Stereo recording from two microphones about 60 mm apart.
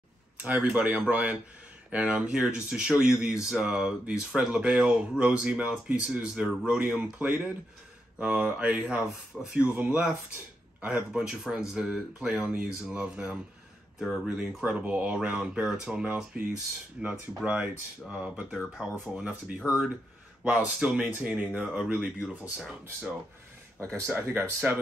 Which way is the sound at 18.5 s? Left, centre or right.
Centre.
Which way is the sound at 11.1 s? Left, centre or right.
Centre.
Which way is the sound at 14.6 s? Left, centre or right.
Right.